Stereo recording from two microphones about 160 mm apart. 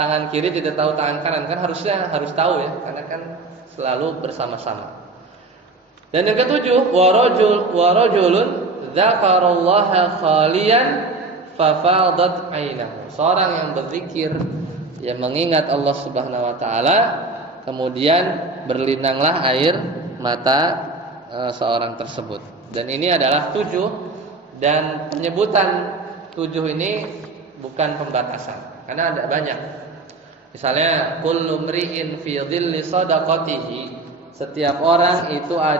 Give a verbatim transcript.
tangan kiri tidak tahu tangan kanan, kan harusnya harus tahu ya, karena kan selalu bersama-sama. Dan yang ketujuh, warajul warajulun dzakarallaha khaliyan fafadat ainahu. Seorang yang berzikir, yang mengingat Allah Subhanahu wa taala, kemudian berlinanglah air mata e, seorang tersebut. Dan ini adalah tujuh, dan penyebutan tujuh ini bukan pembatasan, karena ada banyak. Misalnya kullu mri'in fi dhilli shadaqatihi, setiap orang itu ada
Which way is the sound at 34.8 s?
40° right (ahead or behind).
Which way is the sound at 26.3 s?
45° right (ahead or behind).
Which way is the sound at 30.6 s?
45° right (ahead or behind).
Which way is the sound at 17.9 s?
35° right (ahead or behind).